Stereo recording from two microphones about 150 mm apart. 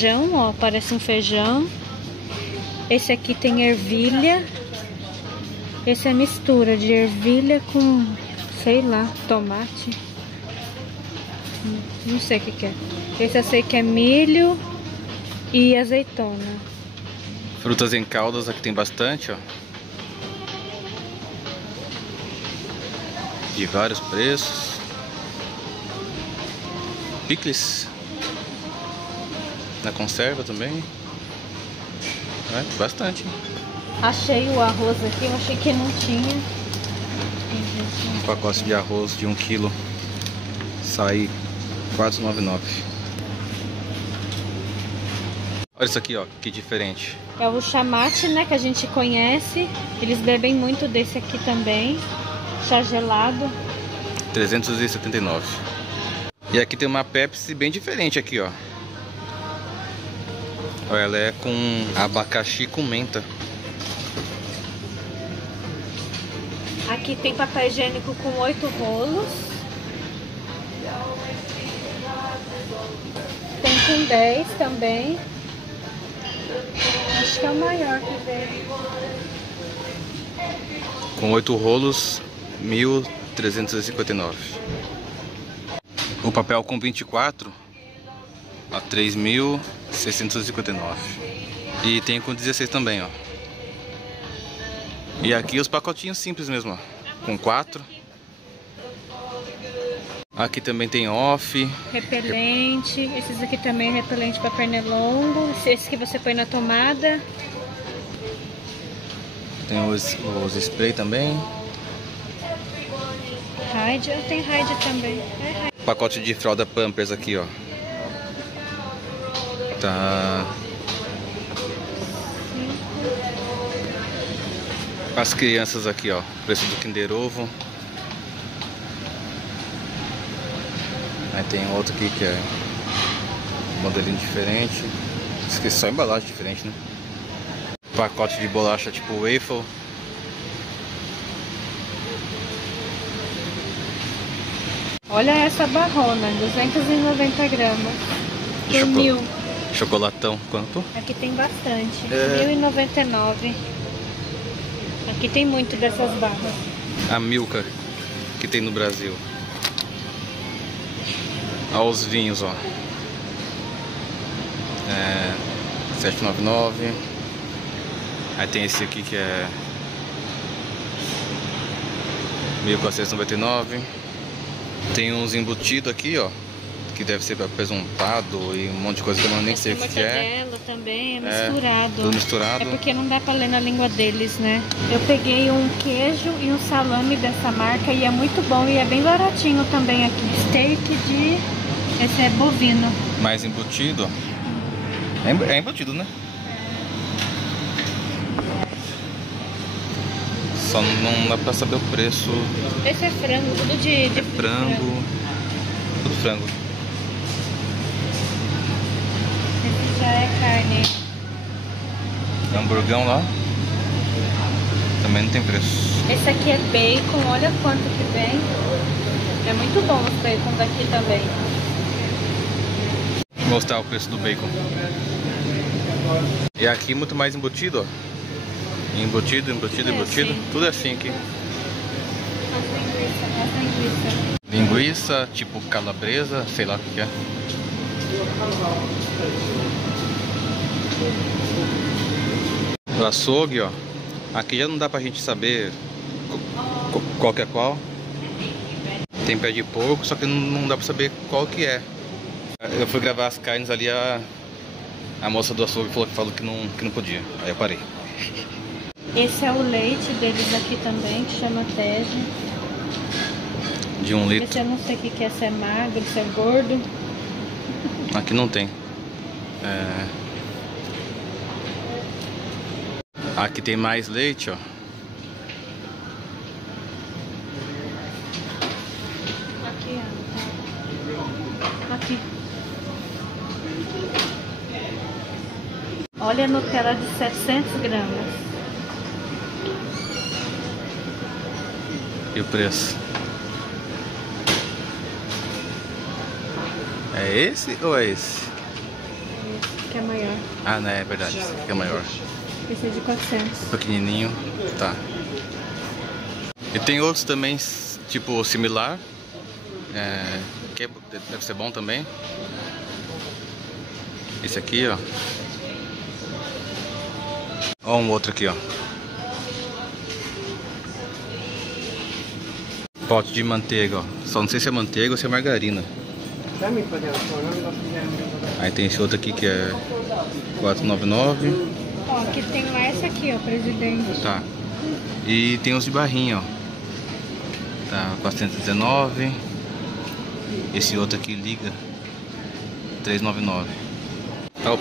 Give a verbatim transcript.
Feijão, ó, parece um feijão. Esse aqui tem ervilha. Esse é mistura de ervilha com, sei lá, tomate. Não sei o que que é. Esse eu sei que é milho e azeitona. Frutas em caldas, aqui tem bastante, ó. De vários preços. Picles. Na conserva também. É, bastante. Achei o arroz aqui, eu achei que não tinha. Um pacote de arroz de um quilo sai quatrocentos e noventa e nove. Olha isso aqui, ó, que diferente. É o chamate, né, que a gente conhece. Eles bebem muito desse aqui também. Chá gelado. trezentos e setenta e nove. E aqui tem uma Pepsi bem diferente aqui, ó. Ela é com abacaxi com menta. Aqui tem papel higiênico com oito rolos. Tem com dez também. Acho que é o maior que veio. Com oito rolos, mil trezentos e cinquenta e nove. O papel com vinte e quatro a três mil seiscentos e cinquenta e nove. E tem com dezesseis também, ó. E aqui os pacotinhos simples mesmo, ó, com quatro. Aqui também tem off. Repelente. Esses aqui também é repelente para pernilongo. Esse que você põe na tomada. Tem os, os spray também. Raid, tem Raid também. É Raid. Pacote de fralda Pampers aqui, ó. Tá. As crianças aqui, ó. Preço do Kinder Ovo. Aí tem outro aqui que é um modelinho diferente. Esqueci só a embalagem diferente, né? Pacote de bolacha tipo waffle. Olha essa barrona, duzentos e noventa gramas. Por mil. Chocolatão, quanto? Aqui tem bastante, é... mil e noventa e nove. Aqui tem muito dessas barras. A Milka que tem no Brasil. Olha os vinhos, ó. É, setecentos e noventa e nove. Aí tem esse aqui que é mil quatrocentos e noventa e nove. Tem uns embutidos aqui, ó. que deve ser apresuntado e um monte de coisa que eu nem sei o que é. Dela também é misturado. É, tudo misturado. É porque não dá pra ler na língua deles, né? Eu peguei um queijo e um salame dessa marca e é muito bom e é bem baratinho também aqui. Steak de... esse é bovino. Mais embutido? É embutido, né? É. Só não dá pra saber o preço. Esse é frango, tudo de, de é frango. frango. Tudo frango. Esse já é carne. Hamburgão lá. Também não tem preço. Esse aqui é bacon, olha quanto que vem. É muito bom os bacon daqui também. Vou mostrar o preço do bacon. E aqui muito mais embutido, ó. Embutido, embutido, embutido. Assim. Tudo assim aqui. Linguiça, linguiça. Linguiça, tipo calabresa, sei lá o que é. O açougue, ó. Aqui já não dá pra gente saber qual que é qual. Tem pé de porco, só que não dá pra saber qual que é. Eu fui gravar as carnes ali, a, a moça do açougue falou, falou que, não, que não podia. Aí eu parei. Esse é o leite deles aqui também, que chama Tege. De um litro. Esse eu não sei o que é, se é magro, se é gordo. Aqui não tem. É... Aqui tem mais leite, ó. Aqui, ó. Aqui. Olha a Nutella de setecentos gramas. E o preço? É esse ou é esse? Esse que é maior. Ah, não, é verdade, esse aqui é maior. Esse é de quatrocentos. Pequenininho, tá. E tem outros também, tipo, similar. É, que é, deve ser bom também. Esse aqui, ó. Ó, um outro aqui, ó. Pote de manteiga, ó. Só não sei se é manteiga ou se é margarina. Aí tem esse outro aqui que é quatro reais e noventa e nove centavos. Ó, aqui tem mais aqui, ó, presidente. Tá. E tem os de barrinha, ó. Tá, quatrocentos e dezenove. Esse outro aqui liga três reais e noventa e nove centavos.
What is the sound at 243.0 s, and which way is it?
Speech, centre (ahead or behind).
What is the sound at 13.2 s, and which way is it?
Speech, 90° left.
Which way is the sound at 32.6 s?
5° right (ahead or behind).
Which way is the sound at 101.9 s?
90° left.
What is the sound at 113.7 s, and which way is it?
Speech, 55° left (ahead or behind).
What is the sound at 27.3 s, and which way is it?
Speech, 5° right (ahead or behind).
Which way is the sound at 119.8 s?
Centre (ahead or behind).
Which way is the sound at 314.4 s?
10° left (ahead or behind).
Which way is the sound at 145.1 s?
10° left (ahead or behind).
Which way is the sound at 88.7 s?
5° left (ahead or behind).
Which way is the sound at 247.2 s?
10° left (ahead or behind).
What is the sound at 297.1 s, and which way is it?
Speech, 10° left (ahead or behind).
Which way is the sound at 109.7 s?
20° right (ahead or behind).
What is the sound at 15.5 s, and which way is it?
Speech, 75° left (ahead or behind).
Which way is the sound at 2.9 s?
80° left.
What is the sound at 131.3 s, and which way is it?
Speech, 20° right (ahead or behind).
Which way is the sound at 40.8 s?
10° right (ahead or behind).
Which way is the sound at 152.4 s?
80° left.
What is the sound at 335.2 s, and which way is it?
Speech, 5° left (ahead or behind).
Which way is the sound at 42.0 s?
10° right (ahead or behind).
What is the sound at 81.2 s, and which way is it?
Speech, centre (ahead or behind).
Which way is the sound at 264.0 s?
Centre (ahead or behind).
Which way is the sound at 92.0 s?
Centre (ahead or behind).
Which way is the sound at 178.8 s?
15° right (ahead or behind).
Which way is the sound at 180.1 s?
50° left (ahead or behind).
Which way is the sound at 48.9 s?
80° right.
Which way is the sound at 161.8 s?
5° left (ahead or behind).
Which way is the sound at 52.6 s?
20° right (ahead or behind).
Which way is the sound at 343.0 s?
Centre (ahead or behind).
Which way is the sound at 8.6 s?
90° left.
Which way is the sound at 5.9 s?
90° left.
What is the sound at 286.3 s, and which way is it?
A woman's voice, 5° left (ahead or behind).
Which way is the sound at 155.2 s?
60° left (ahead or behind).